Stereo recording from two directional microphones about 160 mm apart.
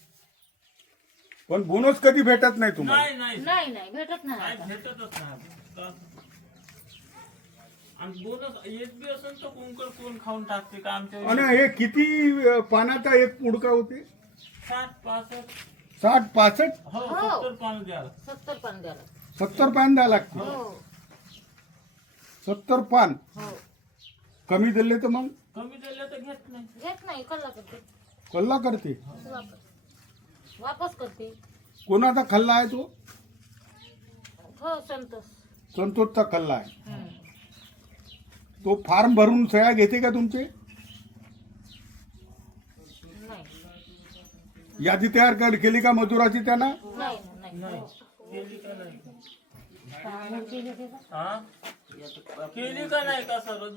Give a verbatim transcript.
पण बोनस कधी भेटत नाही तुम्हाला? नाही नाही नाही भेटत नाही, भेटतच नाही. आणि बोनस एक बी असेल तर कुंकड कोण खाऊन टाकते का आमच्या? आणि हे किती पानाचा एक पुडका होते? साठ पासष्ट साठ पासष्ट हो सत्तर पान द्याला सत्तर पान द्याला सत्तर पान द्यावं लागते. सत्तर पान कमी दिले तर मग? कमी दिले तर घेत नाही घेत नाही कल्ला करते कल्ला करते वापस करते. कोणाचा खल्ला आहे तो? हो संतोष संतोषचा खल्ला आहे. तो फार्म भरून सह्या घेते का तुमचे? नाही. यादी तयार कर केली का मजुराची त्यांना? नाही नाही केली का नाही का सर?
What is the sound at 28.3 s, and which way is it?
Speech, 40° right (ahead or behind).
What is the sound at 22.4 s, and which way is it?
Speech, 45° right (ahead or behind).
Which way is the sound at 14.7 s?
70° right (ahead or behind).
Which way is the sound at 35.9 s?
40° right (ahead or behind).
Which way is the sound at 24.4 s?
45° right (ahead or behind).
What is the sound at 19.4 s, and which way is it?
Speech, 45° right (ahead or behind).